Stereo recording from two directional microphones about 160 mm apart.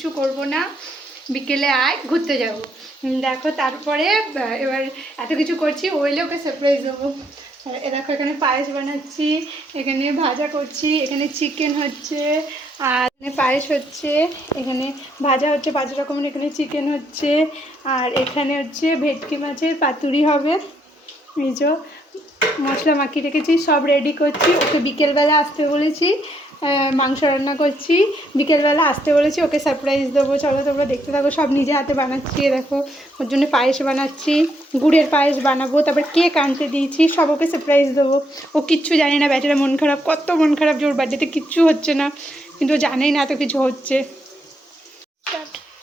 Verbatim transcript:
কিছু করবো না, বিকেলে আয় ঘুরতে যাব। দেখো তারপরে এবার এত কিছু করছি, ওইলে ওকে সারপ্রাইজ দেবো। এ দেখো এখানে পায়েস বানাচ্ছি, এখানে ভাজা করছি, এখানে চিকেন হচ্ছে, আর এখানে পায়েস হচ্ছে, এখানে ভাজা হচ্ছে পাঁচ রকমের, এখানে চিকেন হচ্ছে, আর এখানে হচ্ছে ভেটকি মাছের পাতুরি হবে। এই যে মশলা মাখিয়ে রেখেছি, সব রেডি করছি। ওকে বিকেলবেলা আসতে বলেছি, মাংস রান্না করছি, বিকেলবেলা আসতে বলেছি, ওকে সারপ্রাইজ দেবো। চলো তোমরা দেখতে থাকো, সব নিজে হাতে বানাচ্ছি। দেখো ওর জন্য পায়েস বানাচ্ছি, গুড়ের পায়েস বানাবো, তারপর কেক আনতে দিয়েছি, সব ওকে সারপ্রাইজ দেবো। ও কিচ্ছু জানে না, বেচারা মন খারাপ, কত মন খারাপ যে ওর বার্থডেতে কিচ্ছু হচ্ছে না, কিন্তু ও জানেই না এত কিছু হচ্ছে।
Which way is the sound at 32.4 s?
Centre (ahead or behind).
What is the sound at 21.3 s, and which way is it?
Speech, 85° left.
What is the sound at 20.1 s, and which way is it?
Speech, 40° left (ahead or behind).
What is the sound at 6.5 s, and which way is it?
Speech, 25° right (ahead or behind).